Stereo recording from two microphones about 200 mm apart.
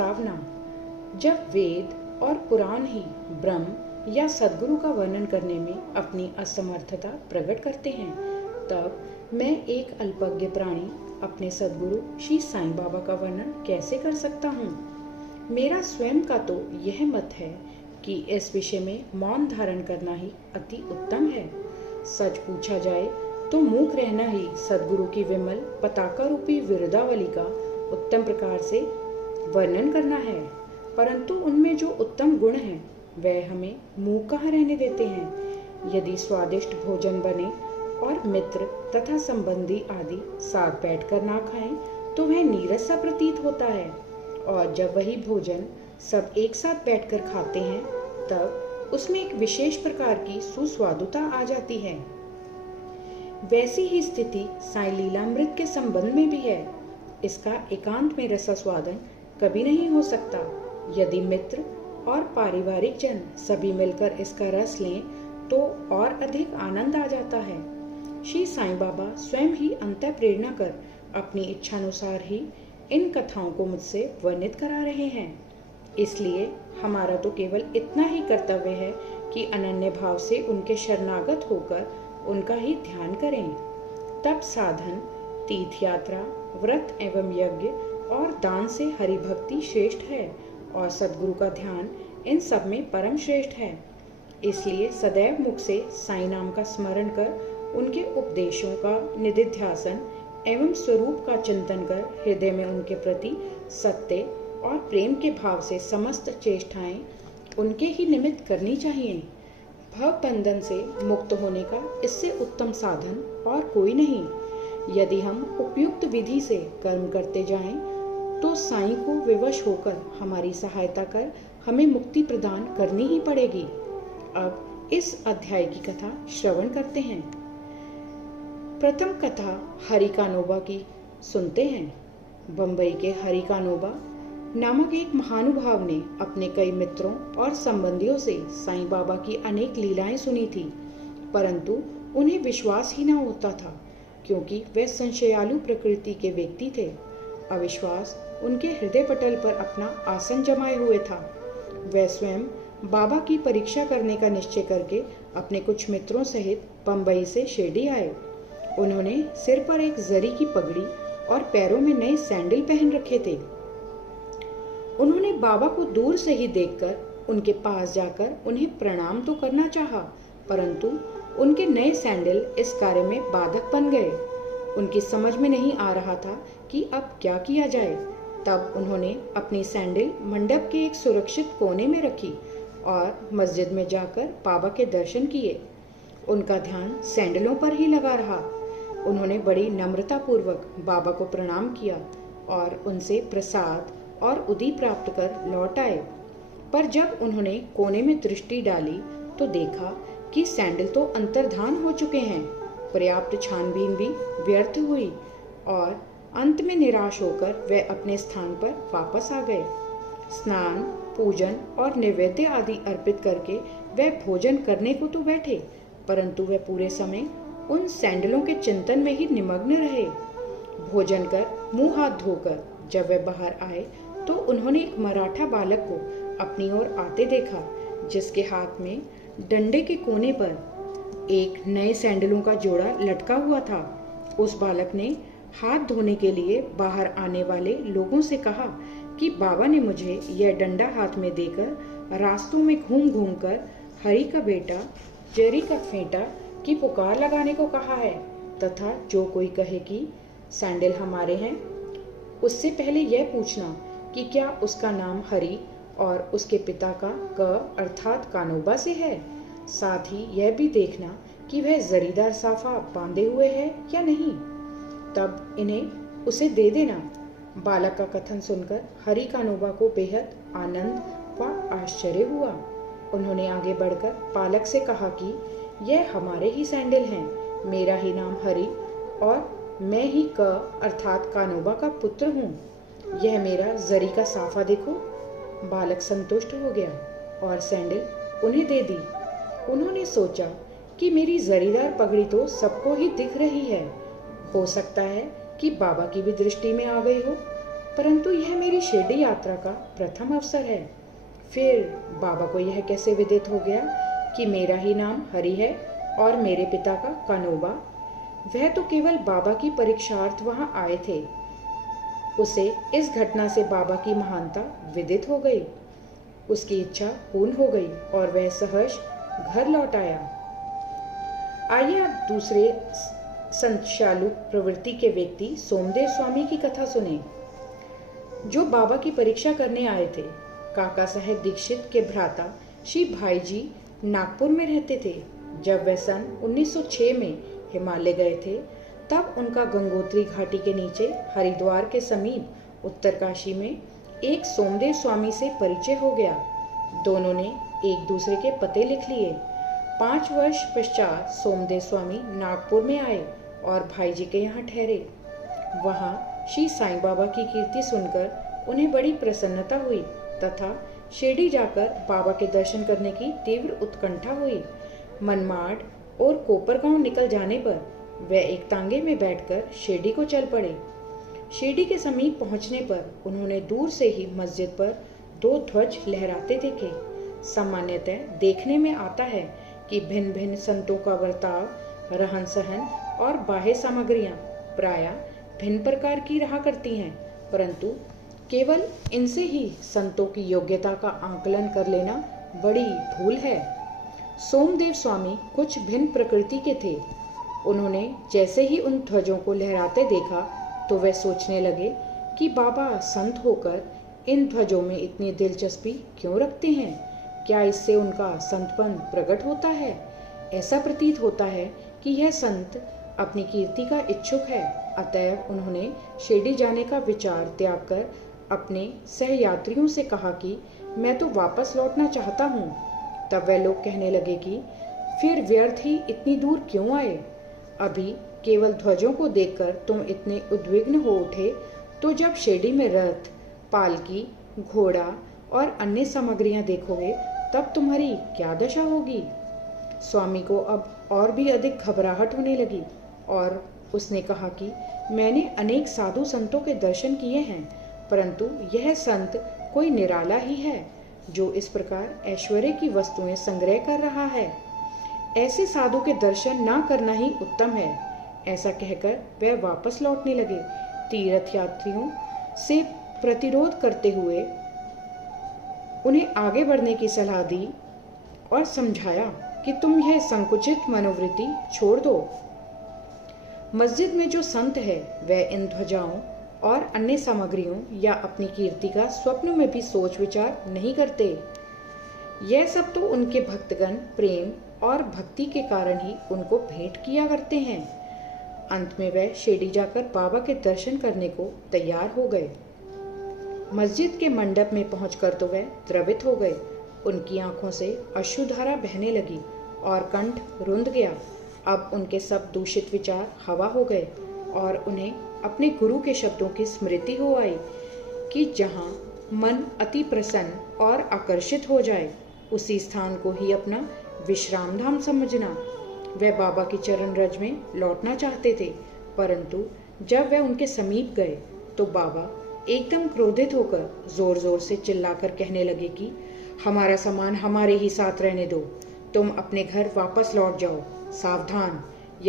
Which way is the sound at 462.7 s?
30° left (ahead or behind).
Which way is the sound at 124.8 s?
30° left (ahead or behind).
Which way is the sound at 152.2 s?
30° left (ahead or behind).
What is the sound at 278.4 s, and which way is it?
A woman's voice, 25° left (ahead or behind).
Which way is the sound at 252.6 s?
25° left (ahead or behind).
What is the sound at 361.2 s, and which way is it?
A woman's voice, 25° left (ahead or behind).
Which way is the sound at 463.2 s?
30° left (ahead or behind).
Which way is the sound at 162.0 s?
35° left (ahead or behind).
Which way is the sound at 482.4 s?
30° left (ahead or behind).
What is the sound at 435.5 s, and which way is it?
A woman's voice, 30° left (ahead or behind).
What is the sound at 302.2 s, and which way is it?
A woman's voice, 25° left (ahead or behind).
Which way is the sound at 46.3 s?
30° left (ahead or behind).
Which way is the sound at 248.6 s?
25° left (ahead or behind).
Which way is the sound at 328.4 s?
25° left (ahead or behind).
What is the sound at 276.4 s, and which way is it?
A woman's voice, 25° left (ahead or behind).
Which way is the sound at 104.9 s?
35° left (ahead or behind).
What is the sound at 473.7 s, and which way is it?
A woman's voice, 30° left (ahead or behind).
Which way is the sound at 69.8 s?
30° left (ahead or behind).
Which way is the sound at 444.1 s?
30° left (ahead or behind).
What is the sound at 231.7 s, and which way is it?
A woman's voice, 40° left (ahead or behind).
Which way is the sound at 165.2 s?
30° left (ahead or behind).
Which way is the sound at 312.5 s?
25° left (ahead or behind).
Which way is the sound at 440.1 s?
30° left (ahead or behind).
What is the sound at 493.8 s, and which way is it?
A woman's voice, 30° left (ahead or behind).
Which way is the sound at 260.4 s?
25° left (ahead or behind).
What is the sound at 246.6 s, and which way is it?
Speech, 30° left (ahead or behind).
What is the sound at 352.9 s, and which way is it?
A woman's voice, 25° left (ahead or behind).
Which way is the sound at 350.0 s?
25° left (ahead or behind).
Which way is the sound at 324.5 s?
25° left (ahead or behind).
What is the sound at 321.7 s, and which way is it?
A woman's voice, 25° left (ahead or behind).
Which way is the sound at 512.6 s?
30° left (ahead or behind).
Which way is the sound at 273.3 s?
25° left (ahead or behind).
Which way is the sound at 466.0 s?
30° left (ahead or behind).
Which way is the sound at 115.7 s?
30° left (ahead or behind).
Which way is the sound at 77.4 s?
30° left (ahead or behind).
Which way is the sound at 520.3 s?
30° left (ahead or behind).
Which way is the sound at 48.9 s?
30° left (ahead or behind).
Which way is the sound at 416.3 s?
25° left (ahead or behind).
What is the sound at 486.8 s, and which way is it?
A woman's voice, 30° left (ahead or behind).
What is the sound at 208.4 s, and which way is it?
A woman's voice, 30° left (ahead or behind).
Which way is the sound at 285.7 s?
25° left (ahead or behind).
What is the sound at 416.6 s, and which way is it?
A woman's voice, 25° left (ahead or behind).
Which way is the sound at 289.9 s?
25° left (ahead or behind).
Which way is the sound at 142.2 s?
30° left (ahead or behind).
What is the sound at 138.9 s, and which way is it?
A woman's voice, 30° left (ahead or behind).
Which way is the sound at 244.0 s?
40° left (ahead or behind).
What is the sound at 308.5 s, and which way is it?
A woman's voice, 25° left (ahead or behind).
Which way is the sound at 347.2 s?
25° left (ahead or behind).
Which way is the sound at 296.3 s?
25° left (ahead or behind).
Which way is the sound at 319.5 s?
25° left (ahead or behind).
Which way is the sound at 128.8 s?
30° left (ahead or behind).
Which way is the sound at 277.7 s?
25° left (ahead or behind).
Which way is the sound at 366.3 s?
25° left (ahead or behind).